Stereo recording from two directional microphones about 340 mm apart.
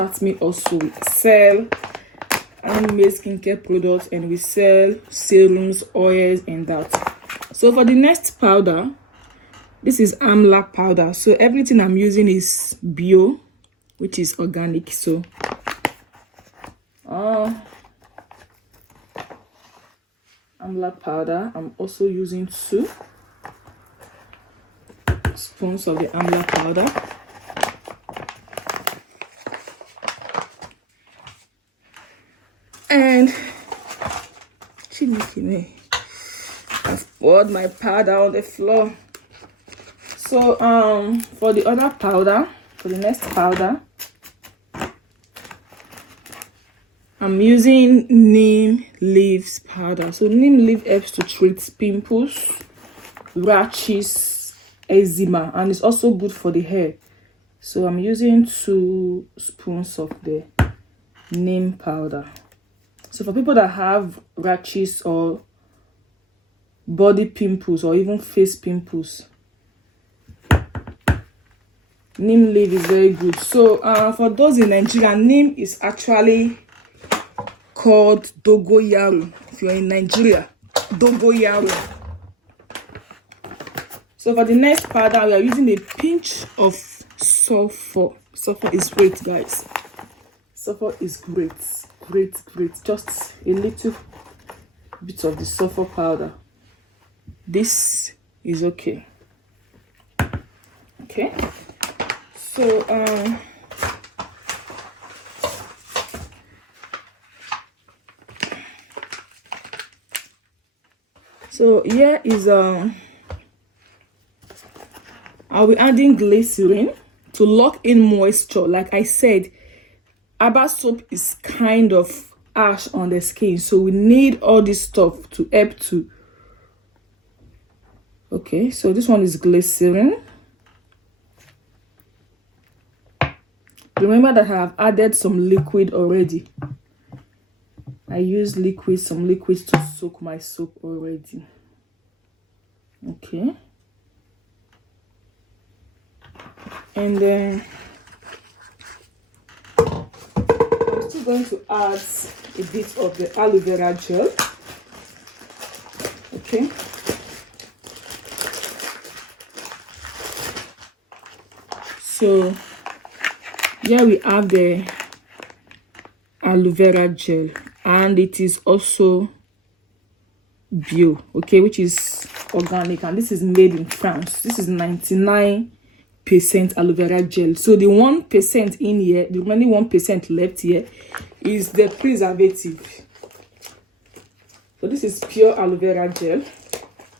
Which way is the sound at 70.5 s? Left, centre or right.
Centre.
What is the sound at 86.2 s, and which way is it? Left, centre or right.
Speech, centre.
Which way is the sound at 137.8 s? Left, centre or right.
Centre.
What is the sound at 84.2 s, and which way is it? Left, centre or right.
Speech, right.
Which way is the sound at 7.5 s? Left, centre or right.
Right.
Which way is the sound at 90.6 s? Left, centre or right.
Centre.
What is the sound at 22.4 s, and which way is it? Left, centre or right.
Speech, centre.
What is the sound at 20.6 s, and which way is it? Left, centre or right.
Speech, centre.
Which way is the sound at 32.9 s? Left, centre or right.
Right.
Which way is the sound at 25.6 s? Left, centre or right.
Right.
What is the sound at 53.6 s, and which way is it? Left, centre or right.
Speech, centre.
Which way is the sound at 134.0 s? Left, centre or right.
Centre.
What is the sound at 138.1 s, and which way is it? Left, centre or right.
Speech, centre.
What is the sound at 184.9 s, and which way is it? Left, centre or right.
Speech, right.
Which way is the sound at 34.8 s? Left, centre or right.
Right.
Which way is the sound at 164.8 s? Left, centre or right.
Centre.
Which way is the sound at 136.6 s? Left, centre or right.
Centre.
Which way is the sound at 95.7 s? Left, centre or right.
Centre.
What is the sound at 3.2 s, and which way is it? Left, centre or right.
Speech, right.